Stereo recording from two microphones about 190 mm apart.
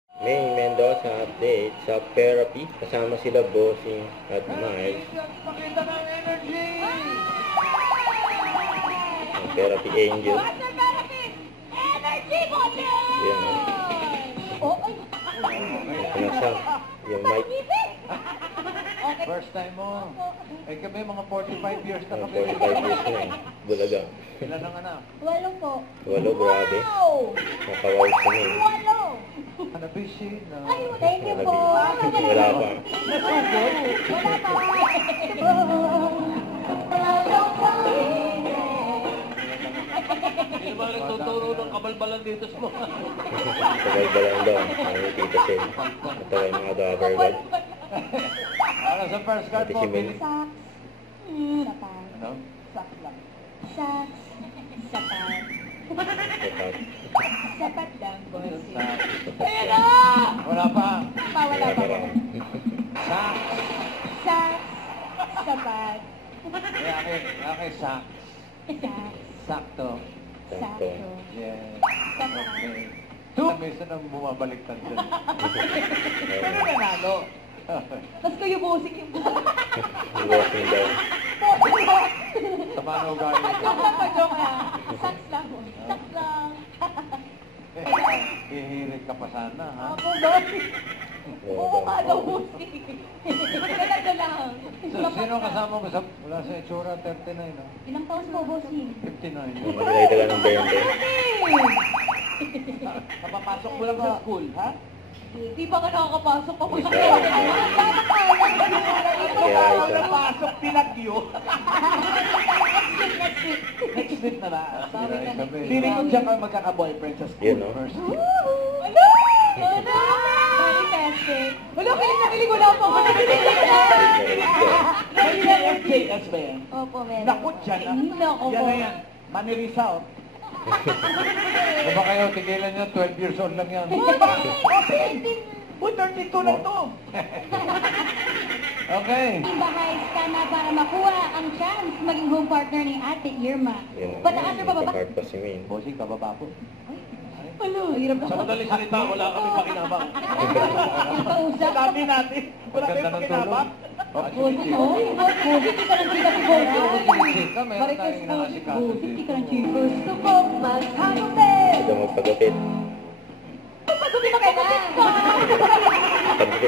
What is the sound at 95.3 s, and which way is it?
Speech, 25° right (ahead or behind).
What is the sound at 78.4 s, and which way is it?
Speech, 25° right (ahead or behind).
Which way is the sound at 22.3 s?
25° right (ahead or behind).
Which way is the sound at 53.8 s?
25° right (ahead or behind).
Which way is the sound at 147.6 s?
25° right (ahead or behind).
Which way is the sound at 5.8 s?
25° right (ahead or behind).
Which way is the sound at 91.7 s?
25° right (ahead or behind).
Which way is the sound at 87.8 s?
20° right (ahead or behind).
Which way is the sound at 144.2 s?
25° right (ahead or behind).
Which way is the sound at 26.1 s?
25° right (ahead or behind).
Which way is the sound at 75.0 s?
25° right (ahead or behind).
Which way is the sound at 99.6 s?
25° right (ahead or behind).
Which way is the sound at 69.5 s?
25° right (ahead or behind).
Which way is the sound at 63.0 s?
20° right (ahead or behind).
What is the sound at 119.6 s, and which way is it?
Baby cry, 20° right (ahead or behind).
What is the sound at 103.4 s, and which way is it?
Speech, 25° right (ahead or behind).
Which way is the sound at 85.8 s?
25° right (ahead or behind).